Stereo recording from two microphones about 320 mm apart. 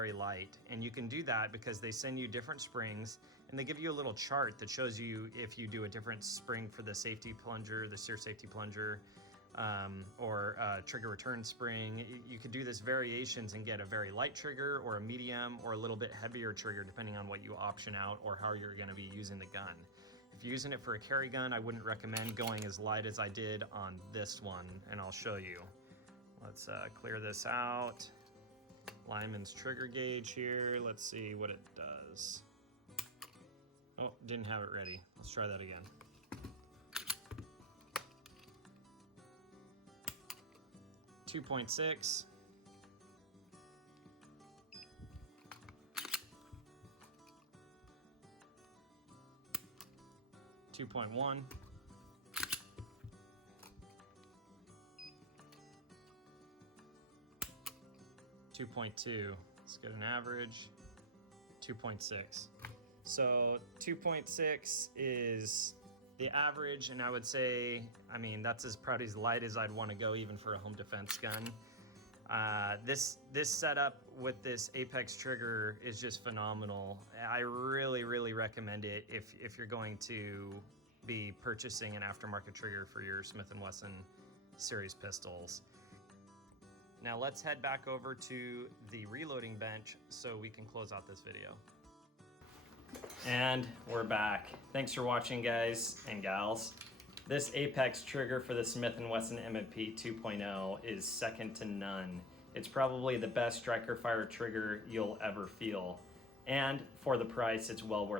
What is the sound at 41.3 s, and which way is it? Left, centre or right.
Speech, centre.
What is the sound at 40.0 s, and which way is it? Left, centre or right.
Music, centre.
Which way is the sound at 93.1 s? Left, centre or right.
Centre.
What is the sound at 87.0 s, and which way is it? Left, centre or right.
Speech, centre.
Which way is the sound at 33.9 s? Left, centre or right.
Right.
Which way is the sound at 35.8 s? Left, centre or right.
Centre.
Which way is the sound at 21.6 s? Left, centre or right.
Centre.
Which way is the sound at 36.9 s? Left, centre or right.
Centre.